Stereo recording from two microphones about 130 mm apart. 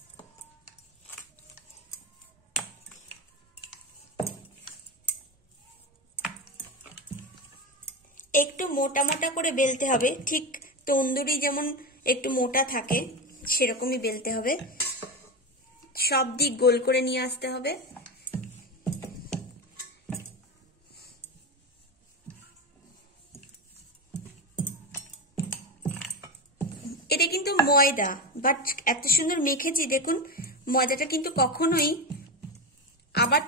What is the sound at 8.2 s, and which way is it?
Speech, 90° left.